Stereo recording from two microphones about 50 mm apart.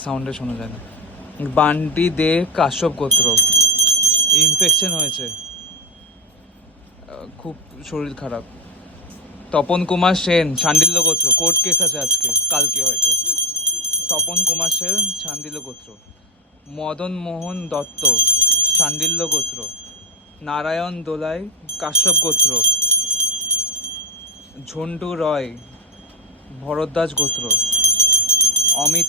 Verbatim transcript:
সাউন্ডে শোনা যায় না। বান্টি দে কাশ্যপ গোত্র, ইনফেকশন হয়েছে, খুব শরীর খারাপ। তপন কুমার সেন শান্ডিল্য গোত্র, কোর্ট কেস আছে আজকে কালকে হয়তো। তপন কুমার সেন শান্ডিল্য গোত্র। মদন মোহন দত্ত শান্ডিল্য গোত্র। নারায়ণ দোলাই কাশ্যপ গোত্র। ঝন্টু রয় ভরদ্বাজ গোত্র। অমিত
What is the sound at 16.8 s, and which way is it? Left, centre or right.
Speech, left.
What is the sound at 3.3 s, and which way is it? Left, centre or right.
Clock, left.